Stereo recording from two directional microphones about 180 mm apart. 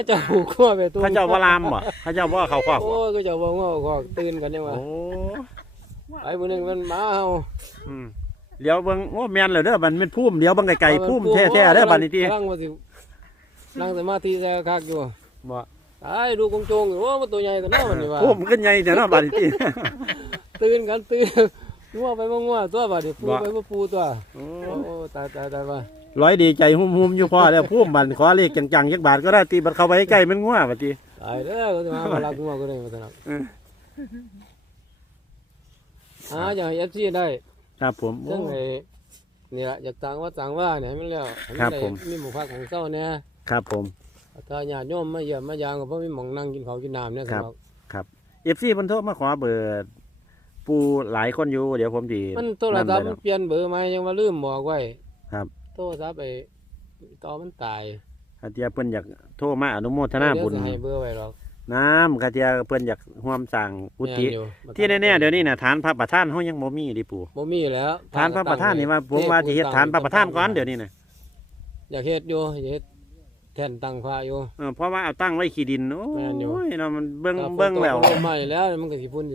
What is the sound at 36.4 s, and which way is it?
Speech, 25° right (ahead or behind).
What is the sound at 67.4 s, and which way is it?
Speech, 30° right (ahead or behind).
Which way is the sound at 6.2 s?
25° right (ahead or behind).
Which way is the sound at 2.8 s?
30° right (ahead or behind).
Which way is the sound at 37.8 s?
25° left (ahead or behind).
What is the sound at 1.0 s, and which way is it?
Speech, centre (ahead or behind).